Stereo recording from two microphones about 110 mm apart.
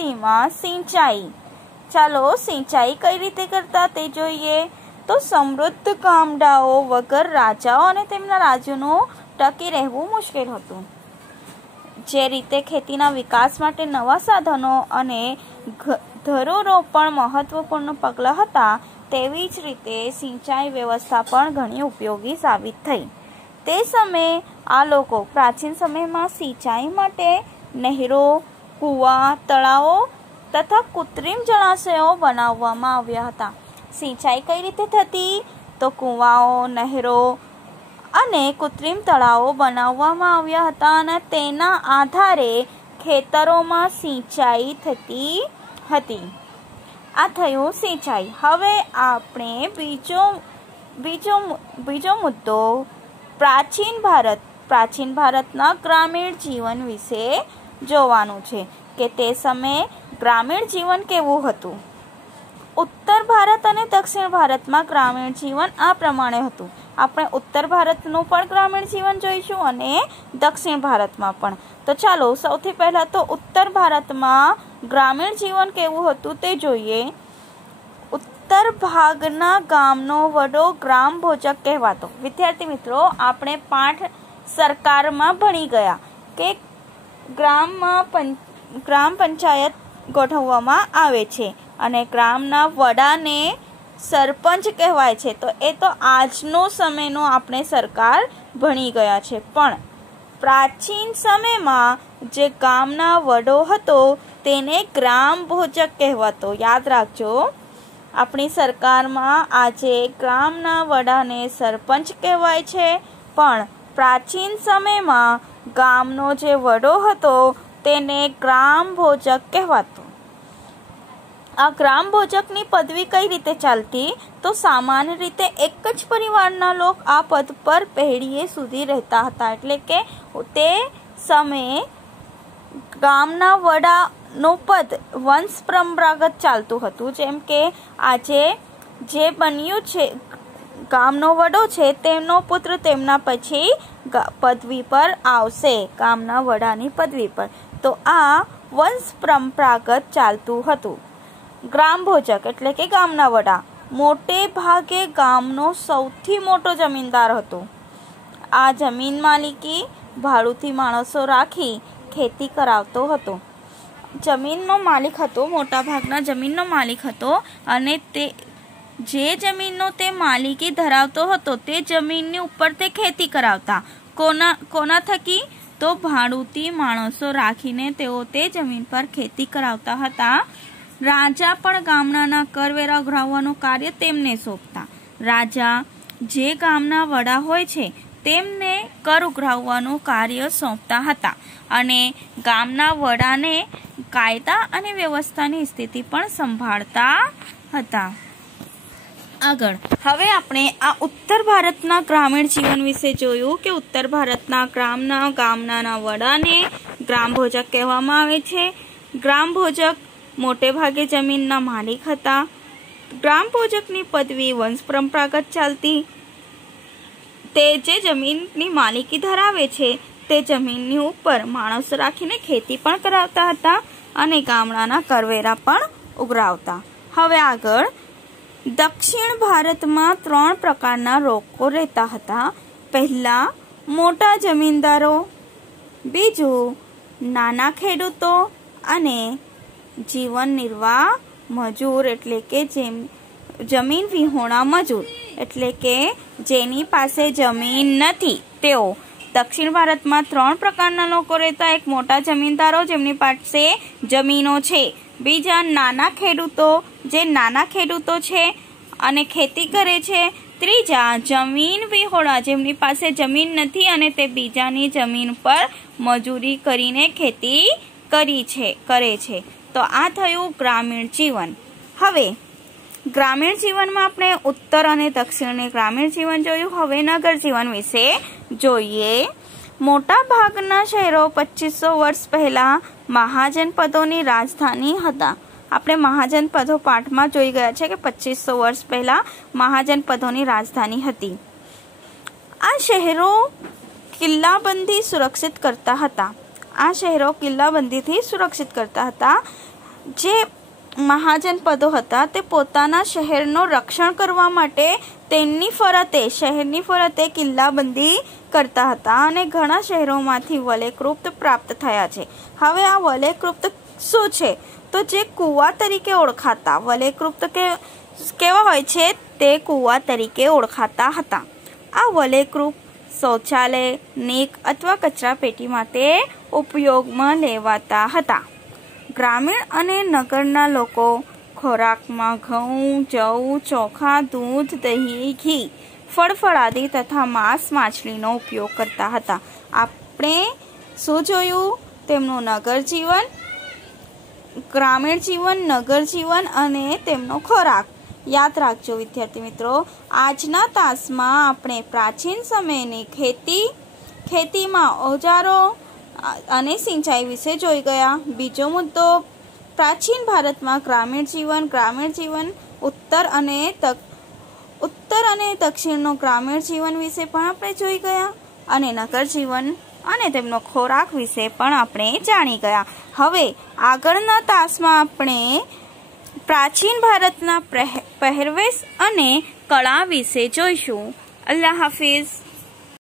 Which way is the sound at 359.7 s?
40° left (ahead or behind).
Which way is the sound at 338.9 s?
5° left (ahead or behind).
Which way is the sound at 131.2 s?
15° left (ahead or behind).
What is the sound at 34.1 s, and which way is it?
Speech, 15° right (ahead or behind).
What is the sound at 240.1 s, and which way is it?
A woman's voice, 15° left (ahead or behind).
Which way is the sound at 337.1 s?
20° right (ahead or behind).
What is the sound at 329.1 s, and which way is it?
Speech, 20° left (ahead or behind).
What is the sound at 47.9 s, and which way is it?
A woman's voice, 15° left (ahead or behind).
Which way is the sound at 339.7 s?
25° left (ahead or behind).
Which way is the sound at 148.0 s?
Centre (ahead or behind).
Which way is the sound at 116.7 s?
10° left (ahead or behind).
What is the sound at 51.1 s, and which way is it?
A woman's voice, 15° left (ahead or behind).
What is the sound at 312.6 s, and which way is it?
A woman's voice, 30° left (ahead or behind).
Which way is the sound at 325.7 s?
15° right (ahead or behind).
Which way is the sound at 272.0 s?
20° left (ahead or behind).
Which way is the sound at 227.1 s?
35° left (ahead or behind).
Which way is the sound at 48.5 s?
25° left (ahead or behind).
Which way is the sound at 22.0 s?
20° right (ahead or behind).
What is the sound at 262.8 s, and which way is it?
A woman's voice, 10° right (ahead or behind).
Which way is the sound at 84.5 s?
15° left (ahead or behind).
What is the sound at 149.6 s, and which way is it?
A woman's voice, 15° left (ahead or behind).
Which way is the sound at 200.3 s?
Centre (ahead or behind).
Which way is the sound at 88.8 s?
10° left (ahead or behind).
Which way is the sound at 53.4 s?
15° left (ahead or behind).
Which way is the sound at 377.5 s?
Centre (ahead or behind).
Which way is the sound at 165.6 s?
5° right (ahead or behind).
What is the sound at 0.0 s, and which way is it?
A woman's voice, 15° left (ahead or behind).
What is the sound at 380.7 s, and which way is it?
A woman's voice, 15° left (ahead or behind).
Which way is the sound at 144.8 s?
Centre (ahead or behind).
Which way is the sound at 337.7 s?
15° left (ahead or behind).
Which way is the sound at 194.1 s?
5° right (ahead or behind).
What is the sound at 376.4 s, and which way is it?
A woman's voice, 15° left (ahead or behind).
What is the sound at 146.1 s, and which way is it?
A woman's voice, 15° right (ahead or behind).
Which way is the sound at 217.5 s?
5° left (ahead or behind).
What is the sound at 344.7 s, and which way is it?
A woman's voice, 20° left (ahead or behind).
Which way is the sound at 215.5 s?
5° left (ahead or behind).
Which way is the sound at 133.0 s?
Centre (ahead or behind).